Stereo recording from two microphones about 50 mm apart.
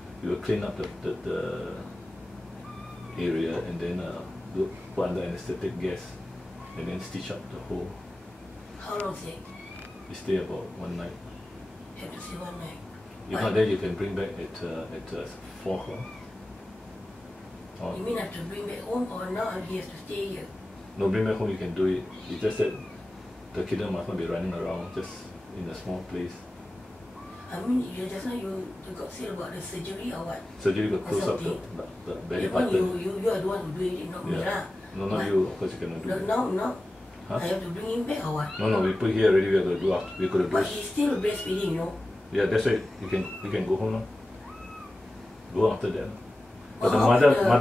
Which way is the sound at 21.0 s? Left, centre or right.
Centre.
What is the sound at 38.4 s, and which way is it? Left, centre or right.
Speech, centre.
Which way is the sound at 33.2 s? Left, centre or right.
Centre.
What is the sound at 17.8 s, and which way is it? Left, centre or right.
A man's voice, centre.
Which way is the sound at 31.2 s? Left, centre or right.
Left.